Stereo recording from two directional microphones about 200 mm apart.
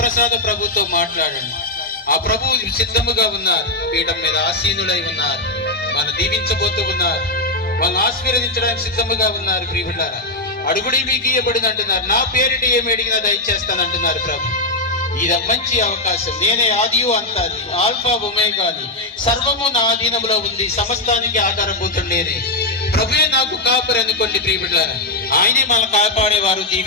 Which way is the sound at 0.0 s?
45° left (ahead or behind).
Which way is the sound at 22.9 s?
55° left (ahead or behind).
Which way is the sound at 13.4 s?
45° left (ahead or behind).